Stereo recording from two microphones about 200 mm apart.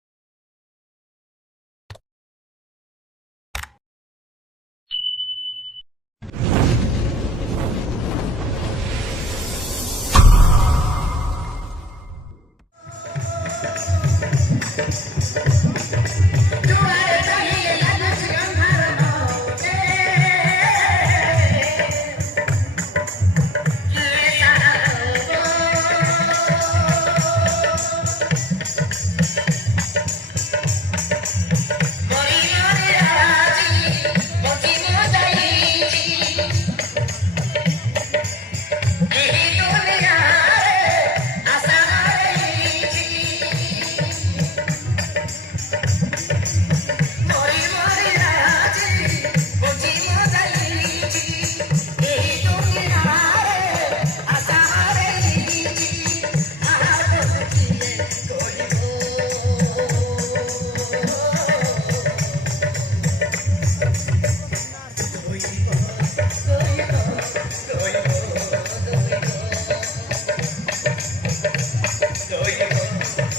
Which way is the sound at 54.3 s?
30° right (ahead or behind).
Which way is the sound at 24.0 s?
90° right.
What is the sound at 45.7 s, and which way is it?
Music, 65° right (ahead or behind).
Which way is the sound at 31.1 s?
65° right (ahead or behind).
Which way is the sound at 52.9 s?
25° right (ahead or behind).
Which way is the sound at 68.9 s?
60° right (ahead or behind).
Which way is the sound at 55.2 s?
45° right (ahead or behind).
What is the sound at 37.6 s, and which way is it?
Music, 50° right (ahead or behind).